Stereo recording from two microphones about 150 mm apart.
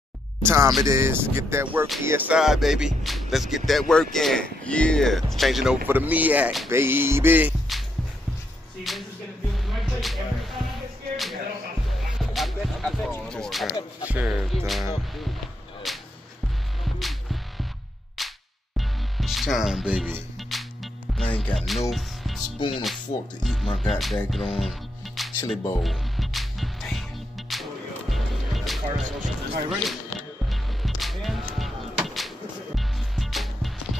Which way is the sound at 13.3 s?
Centre (ahead or behind).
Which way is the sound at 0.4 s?
15° right (ahead or behind).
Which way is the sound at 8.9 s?
Centre (ahead or behind).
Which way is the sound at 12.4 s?
Centre (ahead or behind).